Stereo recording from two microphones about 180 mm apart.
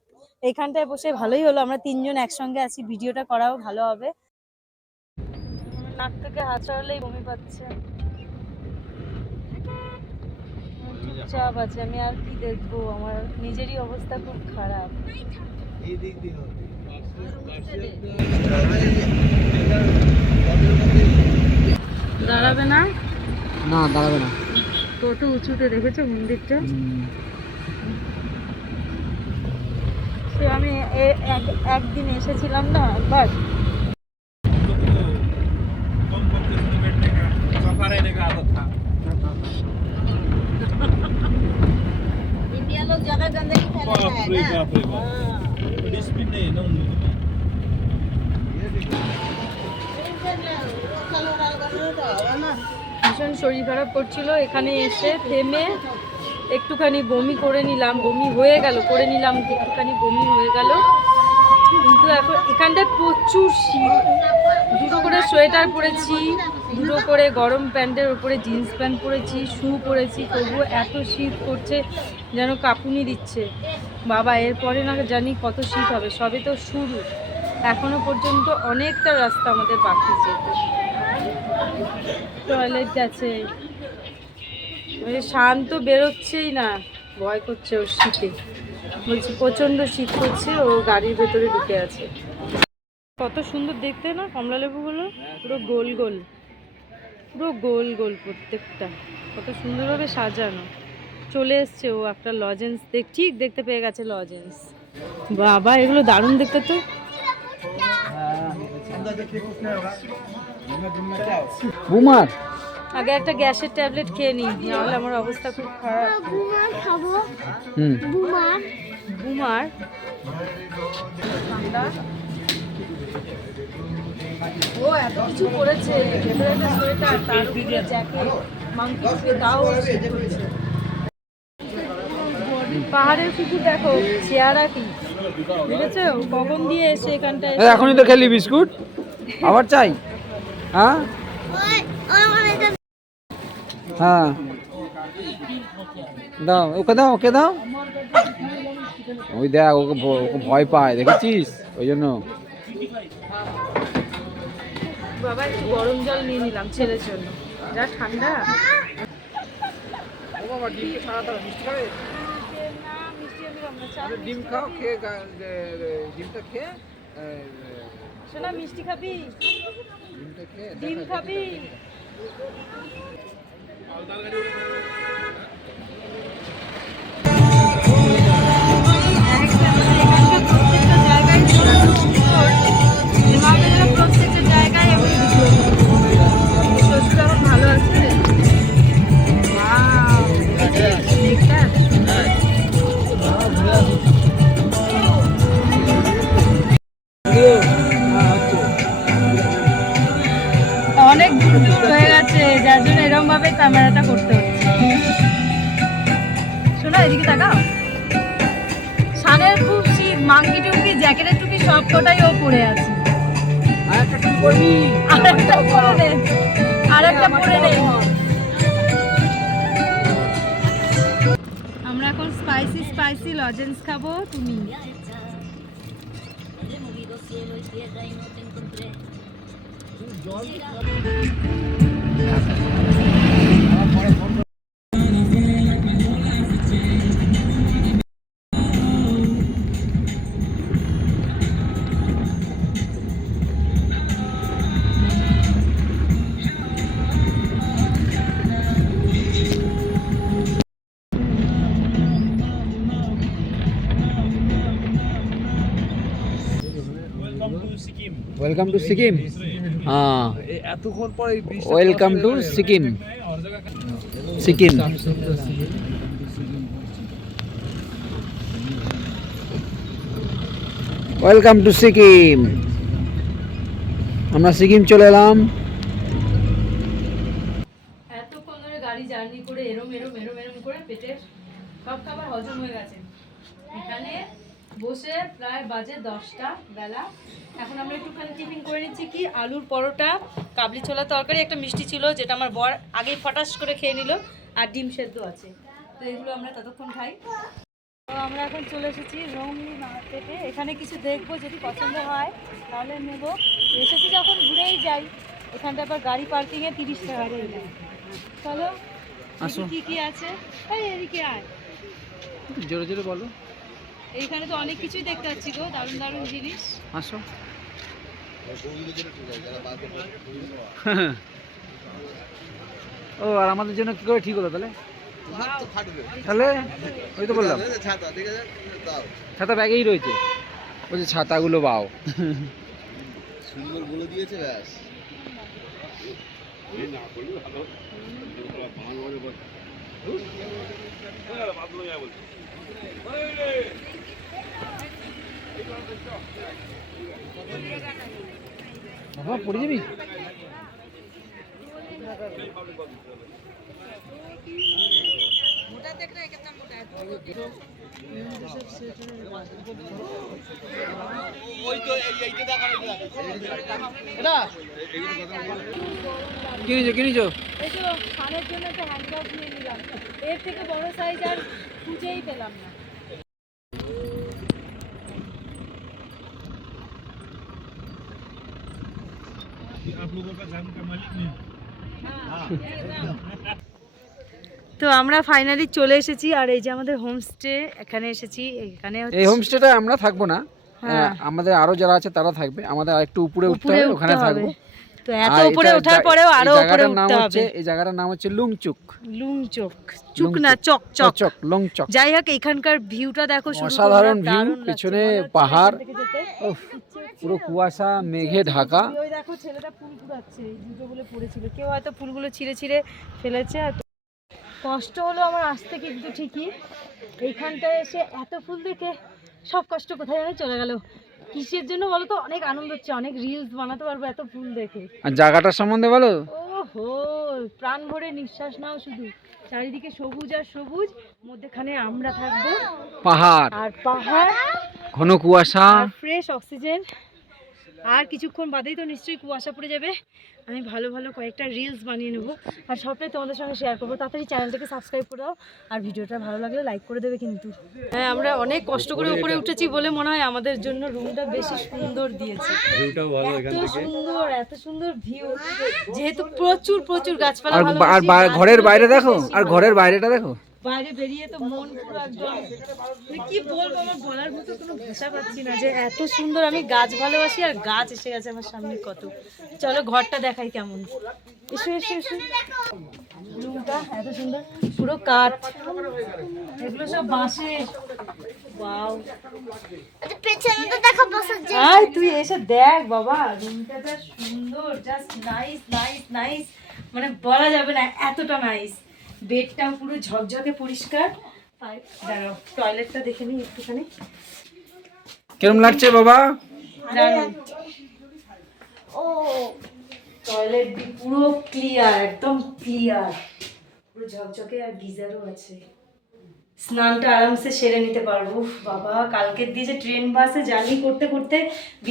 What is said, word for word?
এইখানটায় বসে ভালোই হলো, আমরা তিনজন একসঙ্গে আছি, ভিডিওটা করাও ভালো হবে। নাক থেকে হাত সরালেই বমি পাচ্ছে। চুপচাপ আছে, আমি আর কি দেখবো, আমার নিজেরই অবস্থা খুব খারাপ। দাঁড়াবে না? না দাঁড়াবে না। কত উঁচুতে দেখেছো মন্দিরটা? তো আমি একদিন এসেছিলাম না একবার, इंडिया लोग ज्यादा गंदगी फैलाता है ना। डस्टबिन नहीं ना उन लोगों में। ভীষণ শরীর খারাপ করছিল, এখানে এসে থেমে একটুখানি বমি করে নিলাম, বমি হয়ে গেল করে নিলাম একটুখানি বমি হয়ে গেল। কিন্তু এখন এখানটায় প্রচুর শীত, দুটো করে সোয়েটার পরেছি, দুটো করে গরম প্যান্টের ওপরে জিন্স প্যান্ট পরেছি, শু পরেছি, তবুও এত শীত করছে যেন কাঁপুনি দিচ্ছে। বাবা এরপরে না জানি কত শীত হবে, সবে তো শুরু, এখনো পর্যন্ত অনেকটা রাস্তা আমাদের বাকি যেতে। টয়লেট আছে, শান্ত বেরোচ্ছেই না, ভয় করছে ওর শীতে, বলছি প্রচণ্ড শীত করছে, ও গাড়ির ভেতরে ঢুকে আছে। কত সুন্দর দেখতে না কমলা লেবুগুলো, পুরো গোল গোল, পুরো গোল গোল প্রত্যেকটা, কত সুন্দরভাবে সাজানো। চলে এসছে ও একটা লজেন্স দেখ, ঠিক দেখতে পেয়ে গেছে লজেন্স। বাবা এগুলো দারুণ দেখতে তো। বুমার আগে একটা গ্যাসের ট্যাবলেট খেয়ে নিই, নাহলে আমার অবস্থা খুব খারাপ। বুমার খাবো। হুম বুমার বুমার ঠান্ডা। ও এত কিছু করেছে, ভেতরে একটা সোয়েটার, তার উপরে জ্যাকেট, মাংকি টুপি, তাও পাহাড়ের শুধু দেখো চেয়ারাটি দেখেছো কখন দিয়ে এসে এখানটায়। এখনই তো খেলি বিস্কুট, আবার চাই? হ্যাঁ হ্যাঁ দাও, ওকে দাও, ওকে দাও। ওই দেখ ওকে ওকে ভয় পায়, দেখেছিস? ওই জন্য বাবা একটু গরম জল নিয়ে নিলাম ছেলের জন্য, যা ঠান্ডা। ও বাবা ডিম ছাড়া দাও, মিষ্টি খাবে? না মিষ্টি আমি খাবো না, ডিম খাও, খেয়ে ডিমটা খেয়ে শোনা। মিষ্টি খাবি? ডিমটা খেয়ে ডিম খাবি? প্রত্যেকটা জায়গায় শ্বশুর ভালো আছে। অনেক দূর দূর হয়ে গেছে, যার জন্য এরকম ভাবে ক্যামেরাটা করতে হচ্ছে। শোনো এদিকে তাকাও, সানের খুব শীত, মাংকি টুপি, জ্যাকেটের টুপি সব কটাই ও পরে আছে। আরেকটা টুপি পরবি, আরেকটা পরে নে, আরেকটা পরে নে। আমরা এখন স্পাইসি স্পাইসি লজেন্স খাবো। তুমি ওয়েলকাম টু সিকিম। হ্যাঁ এতক্ষণ পরে welcome to Sikkim. Sikkim welcome to Sikkim. আমরা সিকিম চলে এলাম। এতক্ষণ ধরে গাড়ি জার্নি করে এরম এরম এরম এরম করে পেটের সব খাবার হজম হয়ে গেছে। এখানে বসে প্রায় বাজে দশটা বেলা। এখন আমরা একটুখানি টিফিন করে নিচ্ছি কি আলুর পরোটা, কাবলি ছোলা তরকারি, একটা মিষ্টি ছিল যেটা আমার বর আগেই ফটাস করে খেয়ে নিল, আর ডিম সেদ্ধ আছে। তো এগুলো আমরা ততক্ষণ খাই। তো আমরা এখন চলে এসেছি রোমনি মার্কেটে। এখানে কিছু দেখবো, যদি পছন্দ হয় তাহলে নেব। এসেছি যখন ঘুরেই যাই। এখানটা আবার গাড়ি পার্কিংয়ে তিরিশ টাকা করে নেয়। চলো কি কি আছে, এই এদিকে আয়, জোরে জোরে বলো। এইখানে তো অনেক কিছুই দেখতে পাচ্ছি গো, দারুণ দারুণ জিনিস। আসো। ও আর আমাদের জন্য কি করে ঠিক হলো তাহলে? তাহলে ওই তো বললাম ছাতা ব্যাগেই রয়েছে। ওই যে ছাতাগুলো বাও সুন্দর বলে দিয়েছে। ব্যাস বাবা পড়ে যাবি। কিনেছো কিনেছো এই তো খানের জন্য একটা হ্যান্ডব্যাগ নিয়ে নিলাম। এর থেকে বড় সাইজ আর খুঁজেই পেলাম না। তো আমরা ফাইনালি চলে এসেছি। আর এই যে আমাদের হোমস্টে, এখানে এসেছি। এখানে এই হোমস্টেটা আমরা থাকবো না, আমাদের আরো যারা আছে তারা থাকবে। আমাদের আরেকটু উপরে উঠতে হবে, ওখানে থাকবো। তো এত উপরে ওঠার পরেও আরো উপরে উঠতে হবে। এই জায়গাটার নাম হচ্ছে লুংচুক। লুংচুক চুক না চক চক চক লুংচুক। যাই হোক এখানকার ভিউটা দেখো, অসাধারণ ভিউ। পিছনে পাহাড়, পুরো কুয়াশা মেঘে ঢাকা। ওই দেখো ছেলেটা ফুল কুড়াচ্ছে, এই জুতোগুলো পড়েছিল, কেউ হয়তো ফুলগুলো ছিঁড়ে ছিঁড়ে ফেলেছে। কষ্ট হলো আমার আসতে, কিন্তু ঠিকই এইখানটায় এসে এত ফুল দেখে সব কষ্ট কোথায় যেন চলে গেল। কিসের জন্য বলো তো? অনেক আনন্দ হচ্ছে, অনেক রিলস বানাতে পারবো এত ফুল দেখে। আর জায়গাটার সম্বন্ধে বলো। ওহো, প্রাণ ভরে নিঃশ্বাস নাও শুধু। চারিদিকে সবুজ আর সবুজ, মধ্যখানে আমরা থাকবো, পাহাড় আর পাহাড়, ঘন কুয়াশা, ফ্রেশ অক্সিজেন। আর কিছুক্ষণ বাদেই তো নিশ্চয়ই কুয়াশা পড়ে যাবে। আমি ভালো ভালো কয়েকটা রিলস বানিয়ে নেবো, আর সবটাই তোমাদের সঙ্গে শেয়ার করবো। তাড়াতাড়ি চ্যানেলটাকে সাবস্ক্রাইব করে দাও, আর ভিডিওটা ভালো লাগলে লাইক করে দেবে কিন্তু। হ্যাঁ, আমরা অনেক কষ্ট করে উপরে উঠেছি বলে মনে হয় আমাদের জন্য রুমটা বেশি সুন্দর দিয়েছে। এত সুন্দর, এত সুন্দর ভিউ, যেহেতু প্রচুর প্রচুর গাছপালা। আর ঘরের বাইরে দেখো, আর ঘরের বাইরেটা দেখো। বাইরে বেরিয়ে তো মন পুরো একদম, কি বলবো, আমার বলার মতো কোনো ভাষা পাচ্ছি না যে এত সুন্দর। আমি গাছ ভালোবাসি, আর গাছ এসে গেছে আমার সামনে কত। চলো ঘরটা দেখাই কেমন। এসো এসো এসো। রুমটা এত সুন্দর, পুরো কাঠ, এগুলো সব বাঁশের। ওয়াও, পেছনটা দেখো বসার জায়গা। আয় তুই এসে দেখ বাবা, রুমটা যা সুন্দর, জাস্ট নাইস নাইস নাইস, মানে বলা যাবে না এতটা নাইস। বেডটাও পুরো ঝকঝকে পরিষ্কার। দাঁড়াও টয়লেটটা দেখে নিই একটুখানি, কেমন লাগছে বাবা? ও টয়লেট পুরো ক্লিয়ার, একদম ক্লিয়ার, পুরো ঝকঝকে। আর গিজারও আছে, স্নানটা আরামসে সেরে নিতে পারবো। বাবা কালকের দিয়ে যে ট্রেন বাসে জার্নি করতে করতে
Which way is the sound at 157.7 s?
10° left (ahead or behind).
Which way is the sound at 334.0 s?
60° left (ahead or behind).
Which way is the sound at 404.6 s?
20° right (ahead or behind).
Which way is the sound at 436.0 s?
40° left (ahead or behind).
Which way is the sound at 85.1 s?
5° right (ahead or behind).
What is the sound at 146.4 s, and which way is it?
Speech, 10° right (ahead or behind).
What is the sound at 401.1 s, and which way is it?
Speech, 15° right (ahead or behind).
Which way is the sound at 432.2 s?
30° right (ahead or behind).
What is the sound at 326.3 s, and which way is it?
Speech, 15° left (ahead or behind).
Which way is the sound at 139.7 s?
5° right (ahead or behind).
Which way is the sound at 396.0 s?
25° left (ahead or behind).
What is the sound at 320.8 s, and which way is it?
Speech, centre (ahead or behind).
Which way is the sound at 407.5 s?
20° right (ahead or behind).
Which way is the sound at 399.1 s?
30° left (ahead or behind).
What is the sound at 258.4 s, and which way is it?
Speech, 20° right (ahead or behind).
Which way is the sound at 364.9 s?
30° left (ahead or behind).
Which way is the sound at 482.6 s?
Centre (ahead or behind).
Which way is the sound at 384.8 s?
20° left (ahead or behind).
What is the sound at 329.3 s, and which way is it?
Speech, 20° left (ahead or behind).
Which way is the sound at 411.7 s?
15° right (ahead or behind).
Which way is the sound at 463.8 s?
60° right (ahead or behind).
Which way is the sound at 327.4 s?
65° left (ahead or behind).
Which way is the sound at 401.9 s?
20° left (ahead or behind).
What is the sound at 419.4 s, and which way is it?
A woman's voice, 25° left (ahead or behind).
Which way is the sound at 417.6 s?
25° left (ahead or behind).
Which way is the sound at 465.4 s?
65° right (ahead or behind).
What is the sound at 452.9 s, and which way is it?
Speech, 65° right (ahead or behind).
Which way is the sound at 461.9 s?
20° right (ahead or behind).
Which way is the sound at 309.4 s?
5° right (ahead or behind).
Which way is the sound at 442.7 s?
35° left (ahead or behind).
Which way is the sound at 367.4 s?
35° left (ahead or behind).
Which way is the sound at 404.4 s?
10° right (ahead or behind).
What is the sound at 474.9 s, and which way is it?
A woman's voice, 25° left (ahead or behind).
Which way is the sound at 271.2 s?
10° left (ahead or behind).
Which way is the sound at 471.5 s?
15° left (ahead or behind).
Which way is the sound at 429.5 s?
50° right (ahead or behind).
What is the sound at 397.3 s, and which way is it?
Speech, 15° right (ahead or behind).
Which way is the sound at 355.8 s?
65° left (ahead or behind).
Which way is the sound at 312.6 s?
25° left (ahead or behind).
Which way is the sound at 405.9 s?
50° right (ahead or behind).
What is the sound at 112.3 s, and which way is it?
Speech, 5° right (ahead or behind).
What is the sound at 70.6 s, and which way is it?
A woman's voice, 5° left (ahead or behind).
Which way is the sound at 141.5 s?
70° right (ahead or behind).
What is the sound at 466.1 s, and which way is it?
A child's voice, 45° right (ahead or behind).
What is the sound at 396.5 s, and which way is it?
Speech, 15° right (ahead or behind).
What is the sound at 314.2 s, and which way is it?
A woman's voice, 35° left (ahead or behind).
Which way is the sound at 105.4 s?
40° right (ahead or behind).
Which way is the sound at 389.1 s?
15° right (ahead or behind).